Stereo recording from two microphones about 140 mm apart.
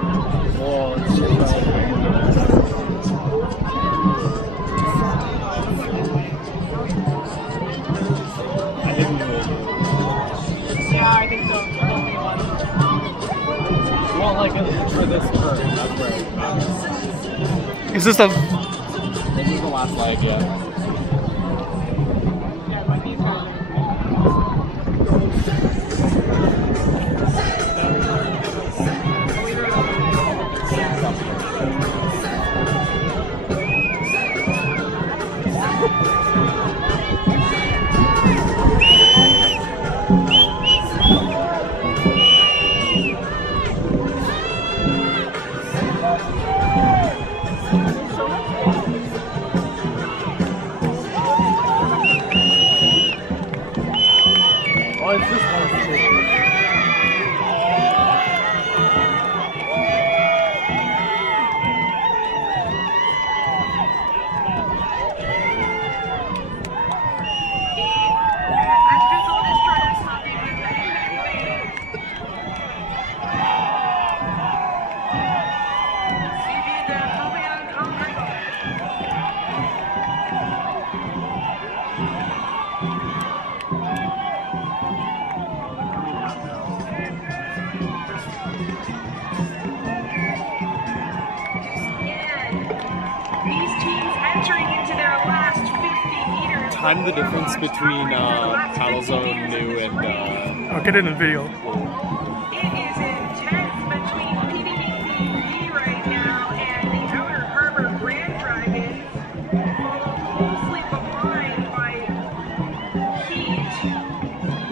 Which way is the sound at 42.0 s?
65° right (ahead or behind).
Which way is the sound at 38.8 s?
65° right (ahead or behind).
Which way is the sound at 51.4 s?
60° right (ahead or behind).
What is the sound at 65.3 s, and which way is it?
Run, 60° right (ahead or behind).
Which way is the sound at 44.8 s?
60° right (ahead or behind).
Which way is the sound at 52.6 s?
65° right (ahead or behind).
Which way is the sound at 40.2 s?
65° right (ahead or behind).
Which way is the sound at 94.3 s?
65° right (ahead or behind).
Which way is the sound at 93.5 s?
70° right (ahead or behind).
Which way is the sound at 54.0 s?
65° right (ahead or behind).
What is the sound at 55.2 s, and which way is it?
Crowd, 65° right (ahead or behind).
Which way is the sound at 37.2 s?
65° right (ahead or behind).